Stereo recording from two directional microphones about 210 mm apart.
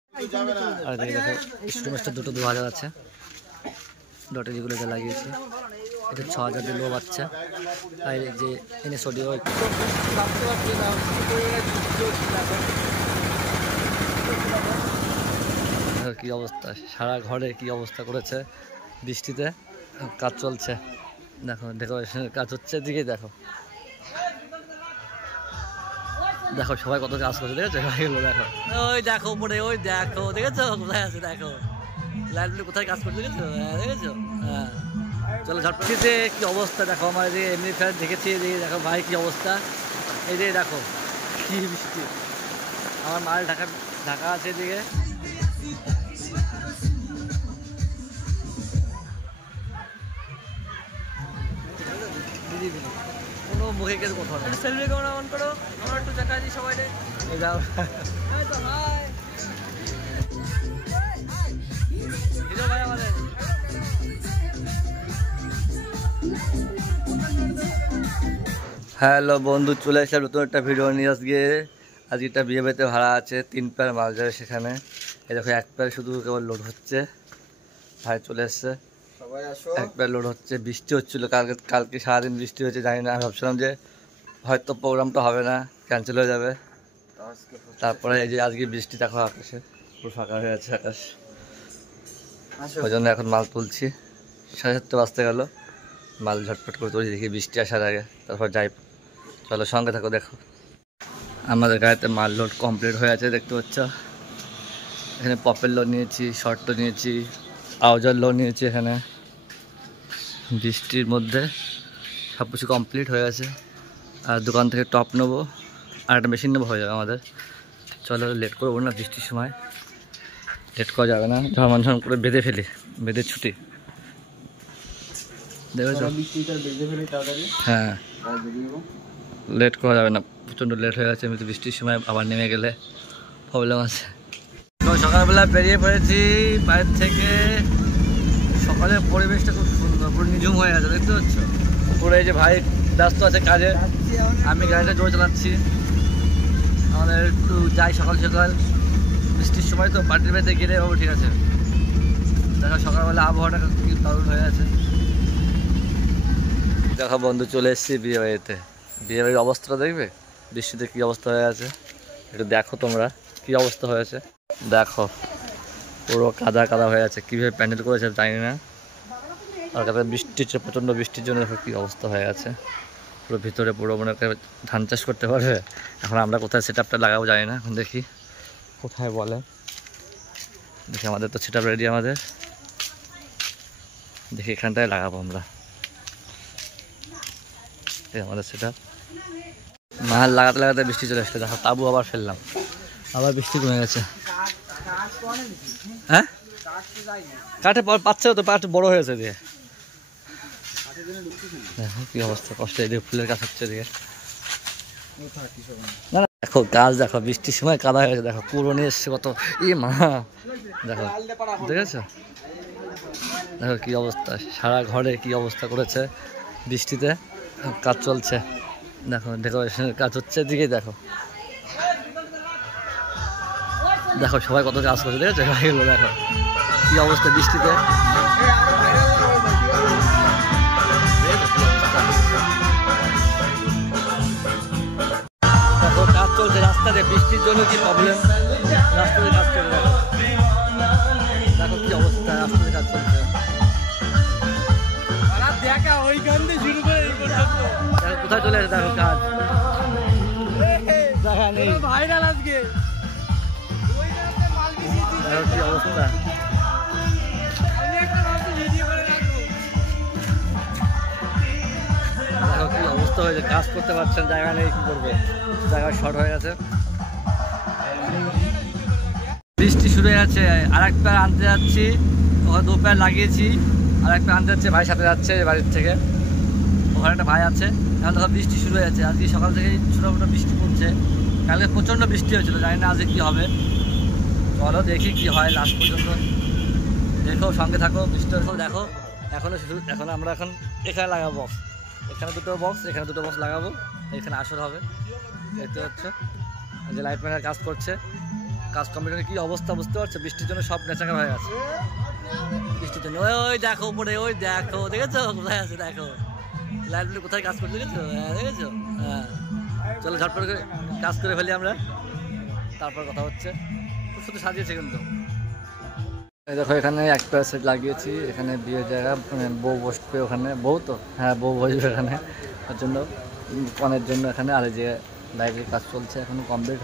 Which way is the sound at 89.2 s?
25° right (ahead or behind).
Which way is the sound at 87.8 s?
5° right (ahead or behind).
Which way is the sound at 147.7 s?
5° left (ahead or behind).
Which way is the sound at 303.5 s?
5° left (ahead or behind).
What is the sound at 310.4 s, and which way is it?
A man's voice, 5° left (ahead or behind).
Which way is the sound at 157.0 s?
5° right (ahead or behind).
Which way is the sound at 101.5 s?
5° left (ahead or behind).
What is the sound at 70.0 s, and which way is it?
Speech, centre (ahead or behind).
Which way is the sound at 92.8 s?
5° right (ahead or behind).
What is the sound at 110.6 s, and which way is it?
Speech, 10° left (ahead or behind).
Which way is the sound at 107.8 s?
25° left (ahead or behind).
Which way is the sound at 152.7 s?
5° left (ahead or behind).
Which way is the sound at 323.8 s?
10° right (ahead or behind).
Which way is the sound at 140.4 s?
5° left (ahead or behind).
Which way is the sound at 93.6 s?
5° right (ahead or behind).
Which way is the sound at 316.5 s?
5° right (ahead or behind).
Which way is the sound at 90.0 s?
35° right (ahead or behind).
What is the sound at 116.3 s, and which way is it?
Speech, centre (ahead or behind).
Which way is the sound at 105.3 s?
35° right (ahead or behind).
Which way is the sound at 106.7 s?
5° left (ahead or behind).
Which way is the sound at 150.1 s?
5° left (ahead or behind).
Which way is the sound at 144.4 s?
10° left (ahead or behind).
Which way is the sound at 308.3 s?
Centre (ahead or behind).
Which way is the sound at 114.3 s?
25° right (ahead or behind).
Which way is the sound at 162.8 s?
5° right (ahead or behind).